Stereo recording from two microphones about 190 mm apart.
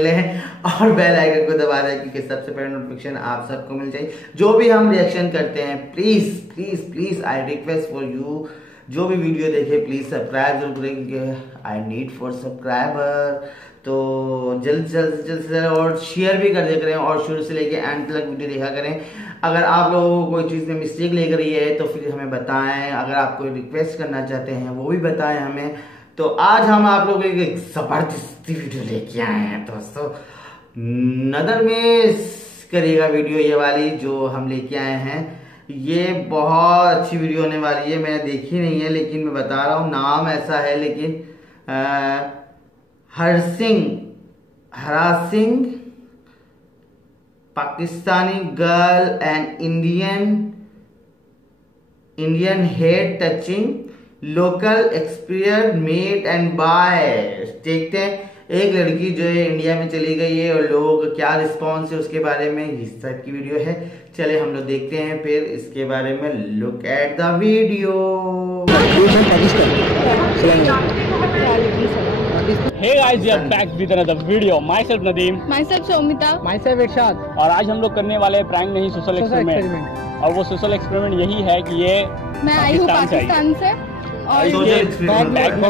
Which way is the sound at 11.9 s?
5° left (ahead or behind).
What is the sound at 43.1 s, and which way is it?
Speech, 5° left (ahead or behind).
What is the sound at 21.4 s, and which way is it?
Speech, centre (ahead or behind).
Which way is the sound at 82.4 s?
45° left (ahead or behind).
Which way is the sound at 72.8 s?
40° left (ahead or behind).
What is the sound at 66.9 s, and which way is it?
Speech, 5° left (ahead or behind).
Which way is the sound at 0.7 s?
5° left (ahead or behind).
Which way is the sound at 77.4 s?
20° left (ahead or behind).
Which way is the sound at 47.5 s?
5° left (ahead or behind).